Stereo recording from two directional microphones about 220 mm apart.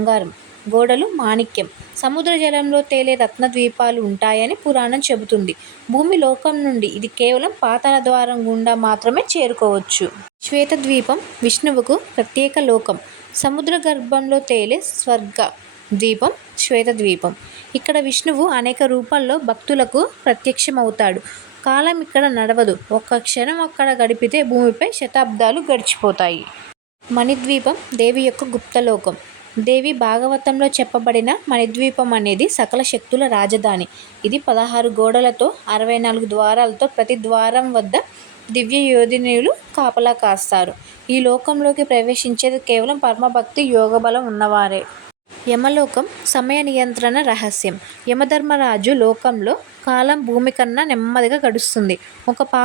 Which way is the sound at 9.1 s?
30° right (ahead or behind).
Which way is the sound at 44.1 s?
15° right (ahead or behind).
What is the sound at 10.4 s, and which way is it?
Speech, 40° right (ahead or behind).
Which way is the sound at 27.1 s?
40° right (ahead or behind).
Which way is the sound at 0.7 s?
50° right (ahead or behind).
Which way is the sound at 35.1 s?
50° right (ahead or behind).